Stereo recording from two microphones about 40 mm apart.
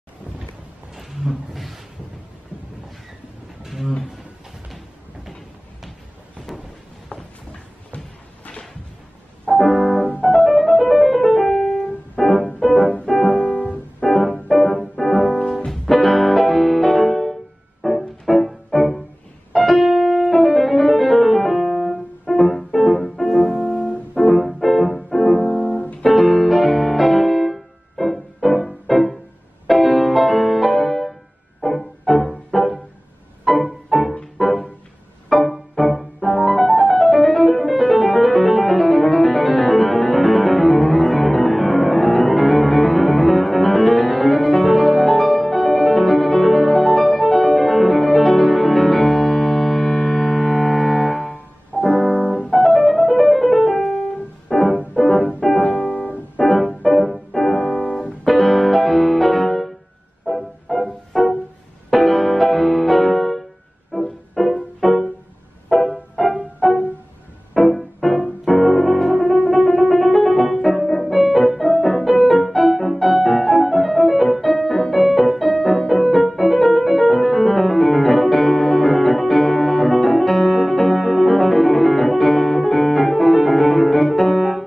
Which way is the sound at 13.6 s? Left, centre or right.
Left.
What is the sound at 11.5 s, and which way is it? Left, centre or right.
Music, left.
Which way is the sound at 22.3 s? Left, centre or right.
Centre.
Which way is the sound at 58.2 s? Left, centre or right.
Centre.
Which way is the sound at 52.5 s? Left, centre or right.
Centre.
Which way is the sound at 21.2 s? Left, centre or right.
Centre.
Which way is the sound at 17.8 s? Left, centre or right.
Left.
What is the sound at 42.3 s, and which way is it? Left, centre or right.
Music, centre.